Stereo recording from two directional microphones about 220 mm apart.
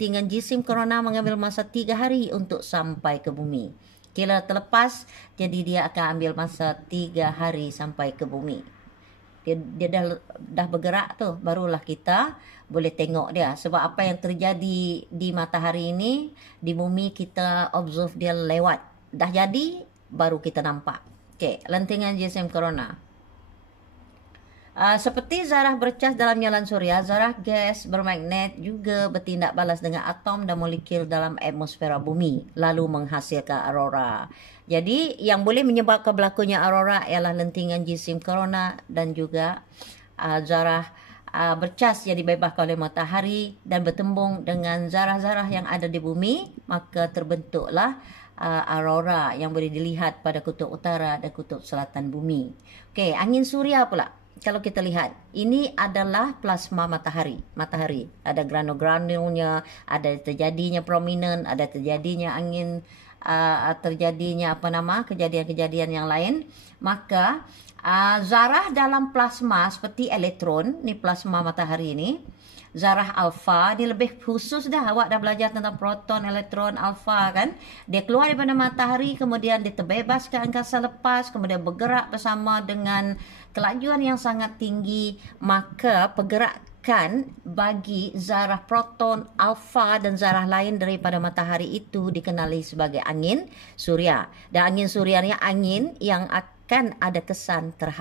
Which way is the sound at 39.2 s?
45° right (ahead or behind).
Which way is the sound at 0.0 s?
45° right (ahead or behind).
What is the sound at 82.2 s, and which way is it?
A woman's voice, 45° right (ahead or behind).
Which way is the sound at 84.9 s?
45° right (ahead or behind).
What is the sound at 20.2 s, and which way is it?
A woman's voice, 40° right (ahead or behind).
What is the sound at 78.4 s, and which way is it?
A woman's voice, 45° right (ahead or behind).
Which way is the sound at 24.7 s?
45° right (ahead or behind).